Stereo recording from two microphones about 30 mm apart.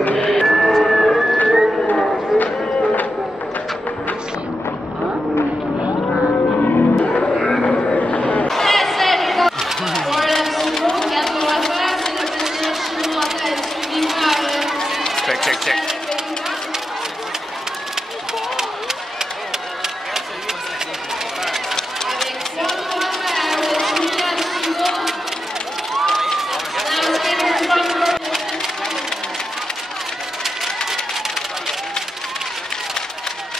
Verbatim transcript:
Check, check, check.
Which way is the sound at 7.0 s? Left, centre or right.
Left.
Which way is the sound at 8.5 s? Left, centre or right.
Centre.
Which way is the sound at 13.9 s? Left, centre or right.
Centre.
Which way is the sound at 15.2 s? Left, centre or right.
Centre.